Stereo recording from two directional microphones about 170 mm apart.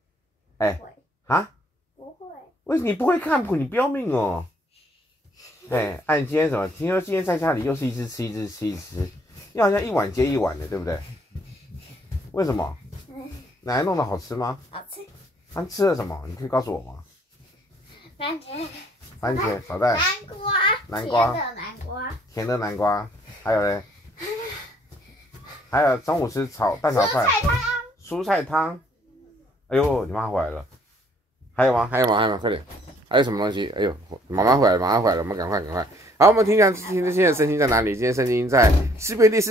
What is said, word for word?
哎，啊？不会。为什么你不会看谱？你不要命哦！哎，按、啊、你今天什么？听说今天在家里又是一直吃，一直吃，一直吃，你好像一碗接一碗的，对不对？为什么？奶奶弄的好吃吗？好吃。他吃了什么？你可以告诉我吗？番茄。番茄炒蛋。南瓜。南瓜。甜的南瓜。甜的南瓜。还有嘞？还有中午吃炒蛋炒饭。蔬菜汤。蔬菜汤。哎呦，你妈回来了。还有吗？还有吗？还有吗？快点。还有什么东西？哎呦，妈妈回来了，妈妈回来了，我们赶快赶快。好，我们听一下今天的圣经在哪里？今天圣经在诗篇第四。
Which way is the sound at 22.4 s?
20° left (ahead or behind).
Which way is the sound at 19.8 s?
25° left (ahead or behind).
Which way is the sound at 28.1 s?
Centre (ahead or behind).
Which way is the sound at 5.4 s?
15° left (ahead or behind).